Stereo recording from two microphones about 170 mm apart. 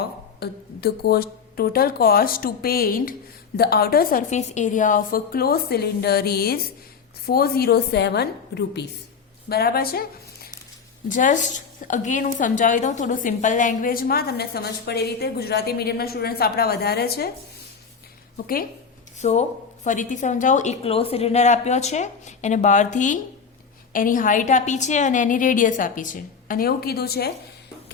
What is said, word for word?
uh, the cost, total cost to paint the outer surface area of a closed cylinder is four hundred seven rupees. બરાબર છે. Just again હું સમજાવી દઉં થોડું simple લેંગ્વેજમાં, તમને સમજ પડે એ રીતે. ગુજરાતી મીડિયમના સ્ટુડન્ટ્સ આપણા વધારે છે. ઓકે, સો ફરીથી સમજાવું. એક ક્લોઝ સિલિન્ડર આપ્યો છે, એને બહારથી એની હાઇટ આપી છે અને એની રેડિયસ આપી છે, અને એવું કીધું છે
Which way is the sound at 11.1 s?
50° left (ahead or behind).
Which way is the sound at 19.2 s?
40° left (ahead or behind).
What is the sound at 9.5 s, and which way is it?
A woman's voice, 65° left (ahead or behind).